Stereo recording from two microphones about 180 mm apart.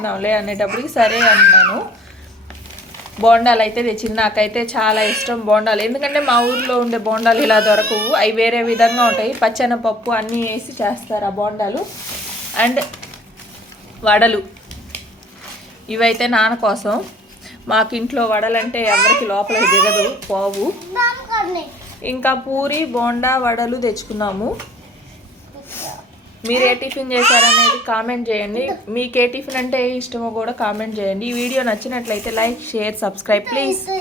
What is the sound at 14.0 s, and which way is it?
A woman's voice, 5° left (ahead or behind).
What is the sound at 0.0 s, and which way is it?
A woman's voice, 10° left (ahead or behind).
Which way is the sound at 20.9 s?
15° right (ahead or behind).